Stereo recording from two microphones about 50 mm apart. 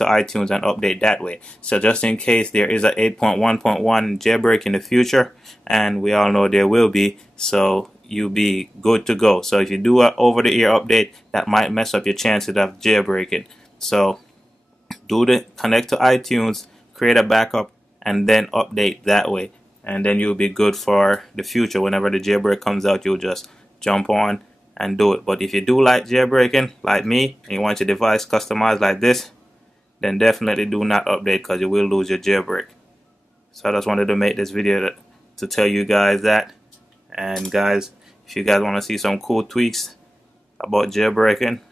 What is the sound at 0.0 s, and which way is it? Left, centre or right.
Speech, centre.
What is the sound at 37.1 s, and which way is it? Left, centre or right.
Speech, centre.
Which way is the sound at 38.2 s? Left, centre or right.
Centre.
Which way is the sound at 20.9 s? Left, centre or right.
Centre.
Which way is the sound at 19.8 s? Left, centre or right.
Left.